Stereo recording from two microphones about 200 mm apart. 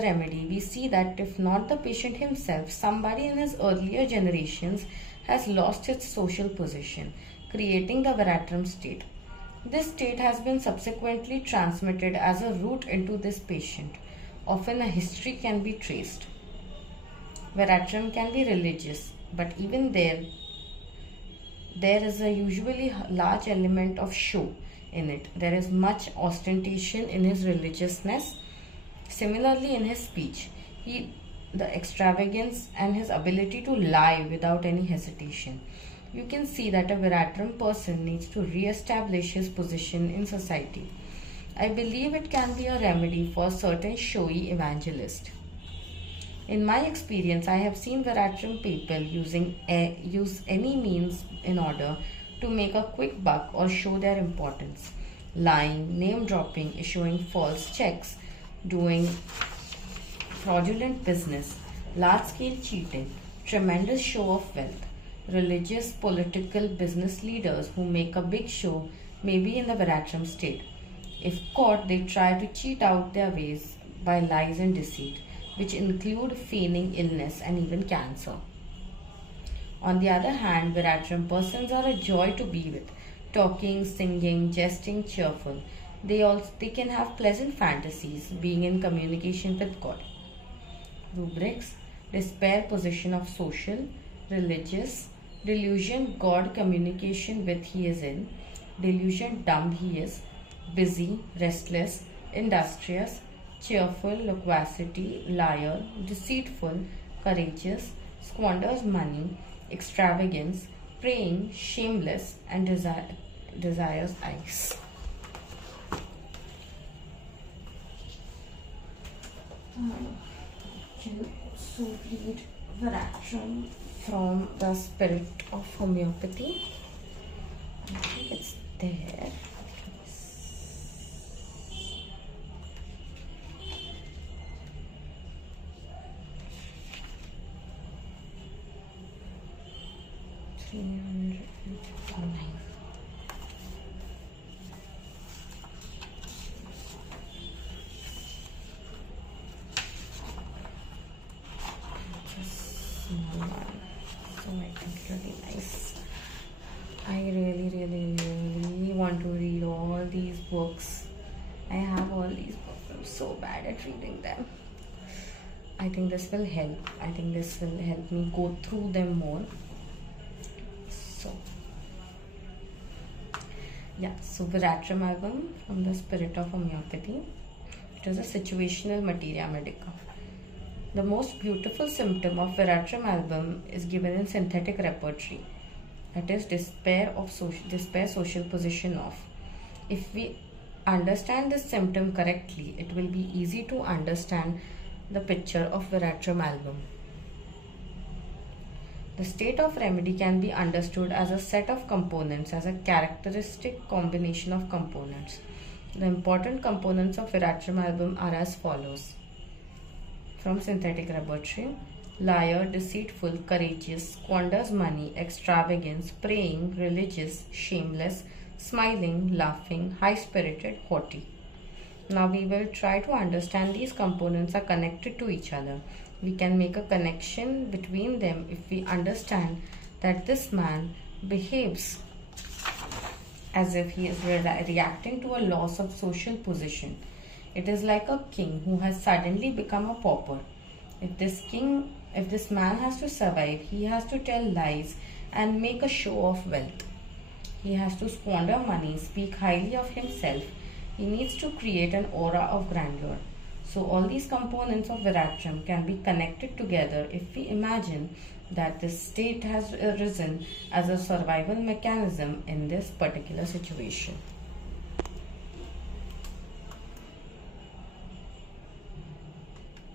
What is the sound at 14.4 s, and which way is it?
A woman's voice, 50° right (ahead or behind).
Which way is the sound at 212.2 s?
55° right (ahead or behind).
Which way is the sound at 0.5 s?
50° right (ahead or behind).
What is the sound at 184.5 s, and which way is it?
A woman's voice, 50° right (ahead or behind).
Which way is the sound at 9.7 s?
50° right (ahead or behind).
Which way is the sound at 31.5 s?
50° right (ahead or behind).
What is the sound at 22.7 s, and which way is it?
Speech, 50° right (ahead or behind).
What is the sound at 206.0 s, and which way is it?
A woman's voice, 50° right (ahead or behind).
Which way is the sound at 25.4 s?
50° right (ahead or behind).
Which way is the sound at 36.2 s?
50° right (ahead or behind).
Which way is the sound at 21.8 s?
50° right (ahead or behind).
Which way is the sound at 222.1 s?
55° right (ahead or behind).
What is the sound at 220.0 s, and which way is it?
A woman's voice, 55° right (ahead or behind).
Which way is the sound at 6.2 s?
50° right (ahead or behind).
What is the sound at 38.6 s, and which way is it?
Speech, 50° right (ahead or behind).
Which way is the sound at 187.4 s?
40° right (ahead or behind).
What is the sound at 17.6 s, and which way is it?
A woman's voice, 50° right (ahead or behind).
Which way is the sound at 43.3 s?
50° right (ahead or behind).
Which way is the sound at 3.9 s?
50° right (ahead or behind).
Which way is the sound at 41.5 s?
50° right (ahead or behind).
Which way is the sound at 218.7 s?
60° right (ahead or behind).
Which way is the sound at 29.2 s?
50° right (ahead or behind).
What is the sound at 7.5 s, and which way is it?
A woman's voice, 50° right (ahead or behind).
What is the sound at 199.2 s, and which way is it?
A woman's voice, 50° right (ahead or behind).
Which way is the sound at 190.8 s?
55° right (ahead or behind).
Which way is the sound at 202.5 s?
50° right (ahead or behind).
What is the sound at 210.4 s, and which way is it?
A woman's voice, 50° right (ahead or behind).